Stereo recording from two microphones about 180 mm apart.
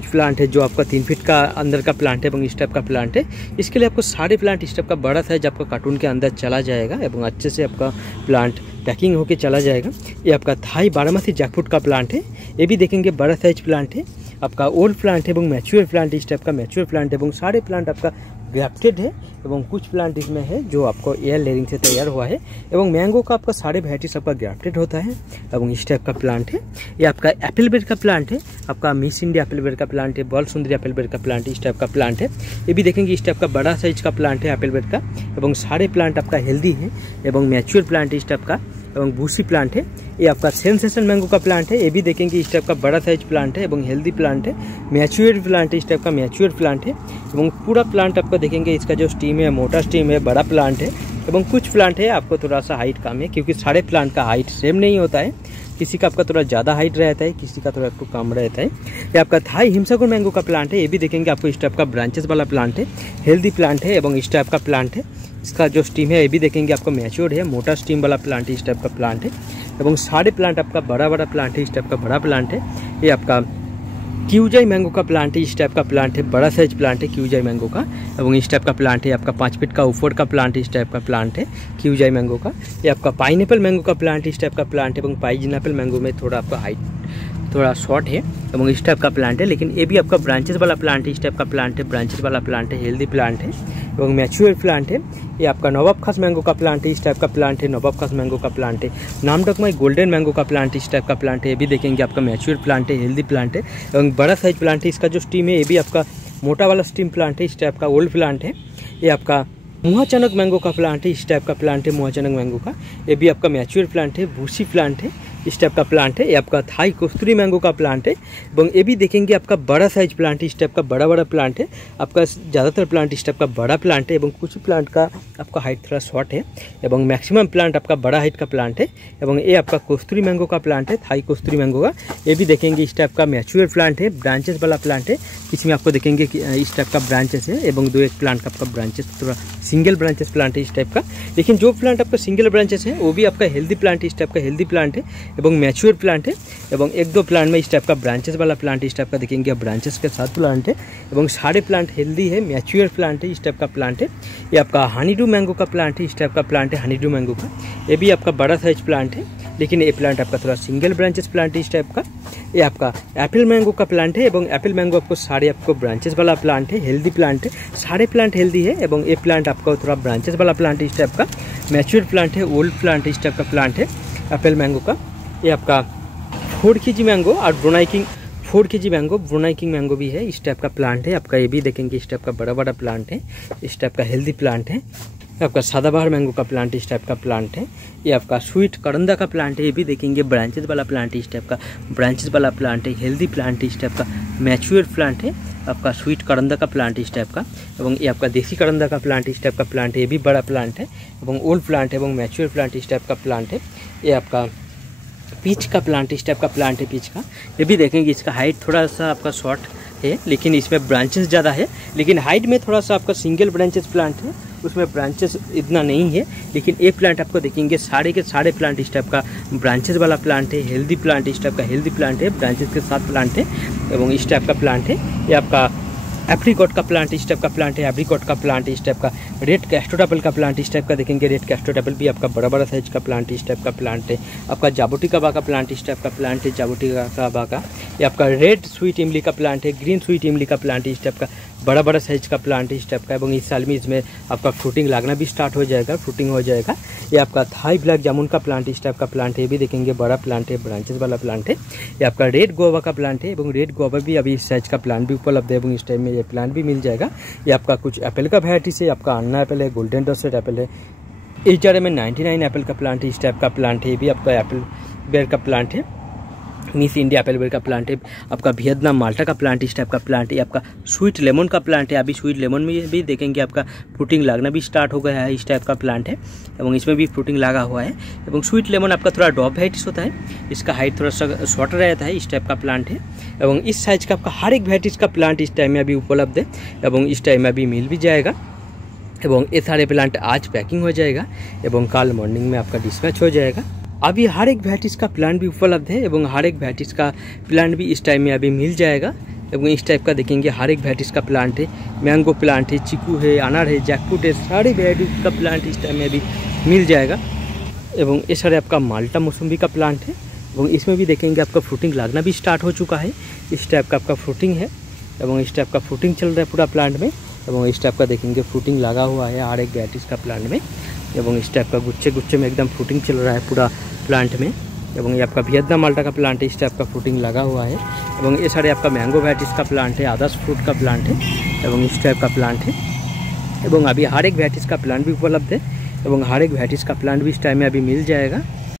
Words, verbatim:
Plant है जो आपका तीन फीट का अंदर का प्लांट है এবং इस टाइप का प्लांट है। इसके लिए आपको सारे प्लांट इस टाइप का बड़ा साइज आपका कार्टून के अंदर चला जाएगा এবং अच्छे से आपका प्लांट पैकिंग होके चला जाएगा। ये आपका थाई बारहमासी जैकफ्रूट का प्लांट है। ये भी देखेंगे बड़ा साइज प्लांट है, आपका ओल्ड प्लांट है এবং मैच्योर प्लांट, इस टाइप का मैच्योर प्लांट है। सारे प्लांट आपका ग्राफ्टेड है এবং कुछ प्लांट इसमें है जो आपको एयर लेयरिंग से तैयार हुआ है এবং मैंगो का आपका सारे वैराइटीज आपका ग्राफ्टेड होता है এবং इस टाइप का प्लांट है। ये आपका एप्पल बेर का प्लांट है, आपका मिस इंडिया एप्पल बेर का प्लांट है, बॉल सुंदरी एप्पल बेर का प्लांट है, इस टाइप का प्लांट है। ये भी देखेंगे इस टाइप का बड़ा साइज का प्लांट है एप्पल बेर का এবং सारे प्लांट आपका हेल्दी है এবং मैच्योर प्लांट इस टाइप का এবং बूसी प्लांट है। ये आपका सेंसेशन मैंगो का प्लांट है। ये भी देखेंगे इस टाइप का बड़ा साइज प्लांट है এবং हेल्दी प्लांट है, मैच्योर प्लांट है, इस टाइप का मैच्योर प्लांट है এবং पूरा प्लांट आपको देखेंगे इसका जो स्टीम है मोटा स्टीम है, बड़ा प्लांट है এবং कुछ प्लांट है आपको थोड़ा सा हाइट कम है क्योंकि सारे प्लांट का हाइट सेम नहीं होता है, किसी का आपका थोड़ा ज़्यादा हाइट रहता है, किसी का थोड़ा आपको कम रहता है। ये आपका थाई हिमसागर मैंगो का प्लांट है। ये भी देखेंगे आपको इस टाइप का ब्रांचेस वाला प्लांट है, हेल्दी प्लांट है এবং इस टाइप का प्लांट है। इसका जो स्टीम है ये भी देखेंगे आपको मैच्योर है, मोटा स्टीम वाला प्लांट है, इस टाइप का प्लांट है এবং सारे प्लांट आपका बड़ा बड़ा प्लांट है, इस टाइप का बड़ा प्लांट है। ये आपका क्यूजाई मैंगो का प्लांट है, इस टाइप का प्लांट है, बड़ा साइज प्लांट है क्यूजाई मैंगो का এবং इस टाइप का प्लांट है। आपका पाँच फीट का ऊपर का प्लांट है, इस टाइप का प्लांट है क्यूजाई मैंगो का। ये आपका पाइनएप्पल मैंगो का प्लांट, इस टाइप का प्लांट है এবং पाइनएप्पल मैंगो में थोड़ा आपका हाइट थोड़ा शॉर्ट है এবং इस टाइप का प्लांट है, लेकिन ये भी आपका ब्रांचेस वाला प्लांट है, इस टाइप का प्लांट है, ब्रांचेस वाला प्लांट है, हेल्दी प्लांट है এবং मैच्योर प्लांट है। ये आपका नवाब खास मैंगो का प्लांट है, इस टाइप का प्लांट है, नवाब खास मैंगो का प्लांट है। नामडकमाई गोल्डन मैंगो का प्लांट इस टाइप का प्लांट है। ये भी देखेंगे आपका मैच्योर प्लांट है, हेल्दी प्लांट है এবং बड़ा साइज प्लांट है। इसका जो स्टीम है ये भी आपका मोटा वाला स्टीम प्लांट है, इस टाइप का ओल्ड प्लांट है। ये आपका मुहाचनक मैंगो का प्लांट है, इस टाइप का प्लांट है मुहाचनक मैंगो का। ये भी आपका मैच्योर प्लांट है, बूसी प्लांट है, इस टाइप का प्लांट है। ये आपका थाई कस्तूरी मैंगो का प्लांट है এবং ये भी देखेंगे आपका बड़ा साइज प्लांट है, इस टाइप का बड़ा बड़ा प्लांट है। आपका ज़्यादातर प्लांट इस टाइप का बड़ा प्लांट है এবং कुछ प्लांट का आपका हाइट थोड़ा शॉर्ट है এবং मैक्सिमम प्लांट आपका बड़ा हाइट का प्लांट है এবং ये आपका कस्तूरी मैंगो का प्लांट है, थाई कस्तूरी मैंगो का। ये भी देखेंगे इस टाइप का मैच्योर प्लांट है, ब्रांचेस वाला प्लांट है। इसमें आपको देखेंगे इस टाइप का ब्रांचेस है এবং दो एक प्लांट का आपका ब्रांचेस थोड़ा सिंगल ब्रांचेस प्लांट है इस टाइप का। लेकिन जो प्लांट आपका सिंगल ब्रांचेस है वो भी आपका हेल्दी प्लांट, इस टाइप का हेल्दी प्लांट है এবং मैच्योर प्लांट है এবং एक दो प्लांट में इस टाइप का ब्रांचेस वाला प्लांट, इस टाइप का देखेंगे ब्रांचेस के साथ प्लांट है এবং सारे प्लांट हेल्दी है, मैच्योर प्लांट है, इस टाइप का प्लांट है। ये आपका हनीडू मैंगो का प्लांट है, इस टाइप का प्लांट है हनीडू मैंगो का। ये भी आपका बड़ा साइज प्लांट है, लेकिन ये प्लांट आपका थोड़ा सिंगल ब्रांचेस प्लांट है इस टाइप का। ये आपका एप्पल मैंगो का प्लांट है এবং एप्पल मैंगो आपको सारे आपको ब्रांचेस वाला प्लांट है, हेल्दी प्लांट है, सारे प्लांट हेल्दी है এবং ये प्लांट आपका थोड़ा ब्रांचेस वाला प्लांट है इस टाइप का। मैच्योर प्लांट है, ओल्ड प्लांट है, इस टाइप का प्लांट है एप्पल मैंगो का। ये आपका फोर के जी मैंगो और ब्रुनाई किंग फोर के G mango Brunei king mango भी है, इस टाइप का प्लांट है आपका। ये भी देखेंगे इस टाइप का बड़ा बड़ा प्लांट है, इस टाइप का हेल्दी प्लांट है। ये आपका सदाबहार मैंगो का प्लांट इस टाइप का प्लांट है। ये आपका स्वीट करंदा का प्लांट है, ये भी देखेंगे ब्रांचेज वाला प्लांट इस टाइप का ब्रांचेज वाला प्लांट है, हेल्दी प्लांट इस टाइप का मैच्योर प्लांट है आपका स्वीट करंदा का प्लांट इस टाइप का। एवं ये आपका देसी करंदा का प्लांट इस टाइप का प्लांट है, ये भी बड़ा प्लांट है एवं ओल्ड प्लांट है एवं मैच्योर प्लांट इस टाइप का प्लांट है। ये आपका पीच का प्लांट इस टाइप का प्लांट है पीच का, ये भी देखेंगे इसका हाइट थोड़ा सा आपका शॉर्ट है लेकिन इसमें ब्रांचेस ज़्यादा है, लेकिन हाइट में थोड़ा सा आपका सिंगल ब्रांचेस प्लांट है, उसमें ब्रांचेस इतना नहीं है। लेकिन एक प्लांट आपको देखेंगे सारे के सारे प्लांट इस टाइप का ब्रांचेस वाला प्लांट है, हेल्दी प्लांट इस टाइप का हेल्दी प्लांट है, ब्रांचेस के साथ प्लांट है एवं इस टाइप का प्लांट है। ये आपका एप्रिकॉट का प्लांट इस टाइप का प्लांट है, एप्रिकॉट का प्लांट इस टाइप का, रेड कैस्टोडापल का प्लांट इस टाइप का देखेंगे, रेड कैस्टोडापल भी आपका बड़ा बड़ा साइज का प्लांट इस टाइप का प्लांट है। आपका जाबोटिका का प्लांट इस टाइप का प्लांट है, जाबोटिका का। ये आपका रेड स्वीट इमली का प्लांट है, ग्रीन स्वीट इमली का प्लांट इस टाइप का बड़ा बड़ा साइज का प्लांट इस टाइप का। एवं इस साल में इसमें आपका फ्रूटिंग लगना भी स्टार्ट हो जाएगा, फ्रूटिंग हो जाएगा। ये आपका थाई ब्लैक जामुन का प्लांट इस टाइप का प्लांट है, ये भी देखेंगे बड़ा प्लांट है, ब्रांचेस वाला प्लांट है। ये आपका रेड गोवा का प्लांट है एवं रेड गोवा भी अभी इस साइज का प्लांट भी उपलब्ध है एवं इस टाइम में ये प्लांट भी मिल जाएगा। ये आपका कुछ एप्पल का वैरायटी से आपका अन्ना एप्पल है, गोल्डन डस्टेड एप्पल है, H R M ninety nine Apple का प्लांट है इस टाइप का प्लांट है, ये भी आपका एप्पल बेयर का प्लांट है, मिस इंडिया एप्पल बेयर का प्लांट है। आपका वियतनाम माल्टा का प्लांट इस टाइप का प्लांट है। आपका स्वीट लेमन का प्लांट है, अभी स्वीट लेमन में भी देखेंगे आपका फ्रूटिंग लगना भी स्टार्ट हो गया है, इस टाइप का प्लांट है एवं इसमें भी फ्रूटिंग लगा हुआ है। एवं स्वीट लेमन आपका थोड़ा डॉप वैराइटीज होता है, इसका हाइट थोड़ा सा शॉर्ट रहता है, इस टाइप का प्लांट है एवं इस साइज का आपका हर एक वैराइटीज का प्लांट इस टाइम में अभी उपलब्ध है एवं इस टाइम में अभी मिल भी जाएगा। एवं ये सारे प्लांट आज पैकिंग हो जाएगा एवं कल मॉर्निंग में आपका डिस्पैच हो जाएगा। अभी हर एक वैराइटीज का प्लांट भी उपलब्ध है एवं हर एक वैराइटीज का प्लांट भी इस टाइम में अभी मिल जाएगा। एवं इस टाइप का देखेंगे हर एक वैराइटीज का प्लांट है, मैंगो प्लांट है, चीकू है, अनार है, जैकफ्रूट है, सारे वैराइटीज का प्लांट इस टाइम में अभी मिल जाएगा। एवं ये सारे आपका माल्टा मौसम्बी का प्लांट है एवं इसमें भी देखेंगे आपका फ्रूटिंग लगना भी स्टार्ट हो चुका है, इस टाइप का आपका फ्रूटिंग है एवं इस टाइप का फ्रूटिंग चल रहा है पूरा प्लांट में एवं इस टाइप का देखेंगे फ्रूटिंग लगा हुआ है हर एक वैराइटीज का प्लांट में एवं इस टाइप का गुच्छे गुच्छे में एकदम फ्रूटिंग चल रहा है पूरा प्लांट में। एवं ये आपका वियतनाम माल्टा का प्लांट है, इस टाइप का फ्रूटिंग लगा हुआ है एवं ये सारे आपका मैंगो वैराइटीज का प्लांट है, आदर्श फ्रूट का प्लांट है एवं इस टाइप का प्लांट है। एवं अभी हर एक वैराइटीज का प्लांट भी उपलब्ध है एवं हर एक वैराइटीज का प्लांट भी इस टाइम में अभी मिल जाएगा।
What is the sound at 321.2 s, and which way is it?
Speech, 5° left (ahead or behind).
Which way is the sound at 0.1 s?
10° left (ahead or behind).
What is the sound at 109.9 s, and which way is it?
Speech, centre (ahead or behind).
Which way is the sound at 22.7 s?
15° left (ahead or behind).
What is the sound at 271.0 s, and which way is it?
Speech, 5° left (ahead or behind).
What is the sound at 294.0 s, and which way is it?
Speech, 5° left (ahead or behind).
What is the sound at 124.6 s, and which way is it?
Speech, 15° left (ahead or behind).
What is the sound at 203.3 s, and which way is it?
Speech, 5° left (ahead or behind).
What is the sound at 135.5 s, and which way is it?
Speech, 10° left (ahead or behind).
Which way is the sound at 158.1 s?
5° left (ahead or behind).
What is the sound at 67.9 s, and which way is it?
Speech, centre (ahead or behind).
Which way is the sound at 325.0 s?
10° left (ahead or behind).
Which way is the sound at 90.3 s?
10° left (ahead or behind).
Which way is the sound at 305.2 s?
Centre (ahead or behind).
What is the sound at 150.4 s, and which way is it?
Speech, 20° left (ahead or behind).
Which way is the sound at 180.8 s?
10° left (ahead or behind).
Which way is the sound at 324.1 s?
Centre (ahead or behind).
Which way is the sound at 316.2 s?
10° left (ahead or behind).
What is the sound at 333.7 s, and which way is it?
Speech, 20° left (ahead or behind).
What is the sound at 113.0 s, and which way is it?
Speech, centre (ahead or behind).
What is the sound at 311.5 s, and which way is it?
Speech, 5° left (ahead or behind).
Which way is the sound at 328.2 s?
10° left (ahead or behind).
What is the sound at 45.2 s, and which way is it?
Speech, 15° left (ahead or behind).